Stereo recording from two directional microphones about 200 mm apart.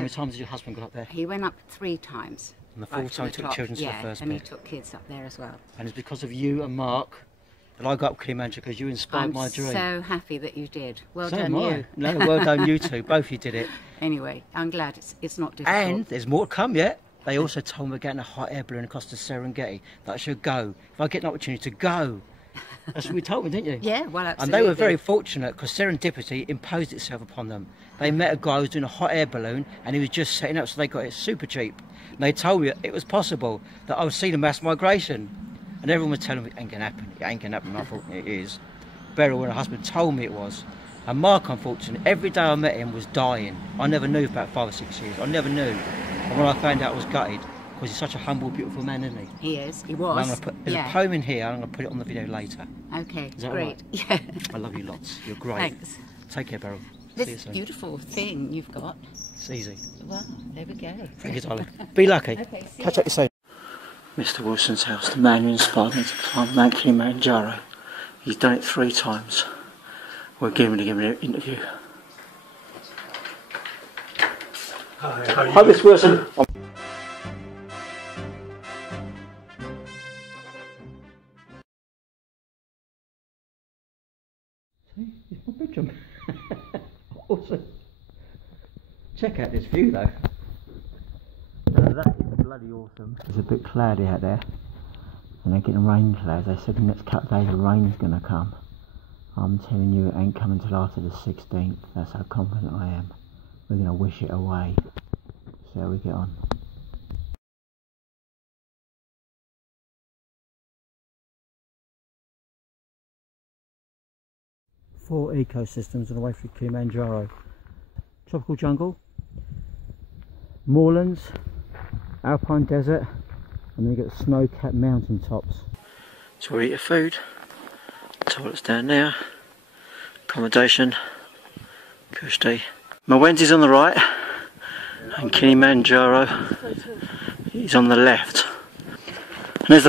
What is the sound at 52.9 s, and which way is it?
Speech, 15° left (ahead or behind).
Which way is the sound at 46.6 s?
Centre (ahead or behind).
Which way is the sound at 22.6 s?
10° left (ahead or behind).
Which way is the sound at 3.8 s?
10° left (ahead or behind).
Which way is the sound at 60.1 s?
35° left (ahead or behind).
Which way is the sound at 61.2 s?
Centre (ahead or behind).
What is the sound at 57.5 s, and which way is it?
Speech, 20° left (ahead or behind).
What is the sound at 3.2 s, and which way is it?
Speech, 5° right (ahead or behind).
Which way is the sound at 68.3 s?
10° right (ahead or behind).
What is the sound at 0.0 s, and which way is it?
Speech, centre (ahead or behind).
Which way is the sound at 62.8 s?
15° right (ahead or behind).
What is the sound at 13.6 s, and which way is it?
Speech, 10° left (ahead or behind).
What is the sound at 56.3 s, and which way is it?
Speech, 5° right (ahead or behind).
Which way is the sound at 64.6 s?
20° right (ahead or behind).